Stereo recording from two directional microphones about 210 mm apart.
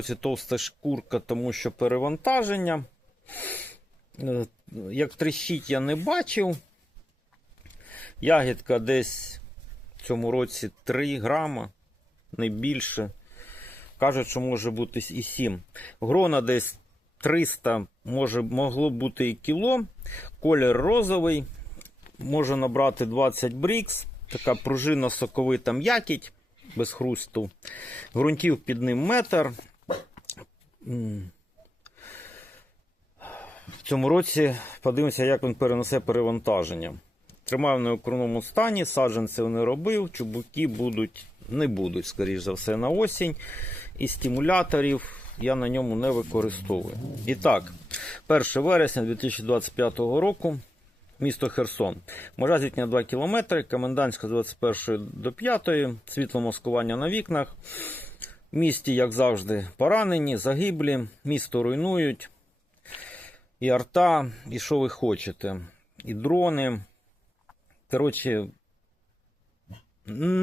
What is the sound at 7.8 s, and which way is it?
Speech, 5° left (ahead or behind).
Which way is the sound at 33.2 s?
10° left (ahead or behind).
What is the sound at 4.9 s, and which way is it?
Speech, 5° left (ahead or behind).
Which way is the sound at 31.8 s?
10° left (ahead or behind).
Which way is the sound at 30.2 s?
10° left (ahead or behind).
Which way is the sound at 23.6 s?
10° left (ahead or behind).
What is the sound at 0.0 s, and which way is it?
Speech, centre (ahead or behind).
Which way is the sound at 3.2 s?
10° left (ahead or behind).